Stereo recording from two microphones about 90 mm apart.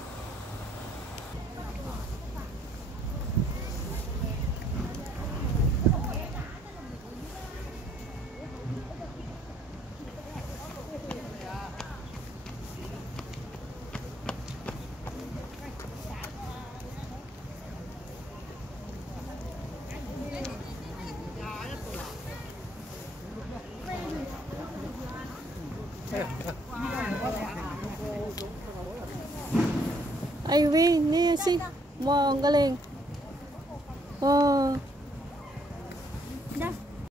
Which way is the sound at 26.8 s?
5° right (ahead or behind).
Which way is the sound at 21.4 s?
5° left (ahead or behind).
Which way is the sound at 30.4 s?
50° right (ahead or behind).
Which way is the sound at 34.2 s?
45° right (ahead or behind).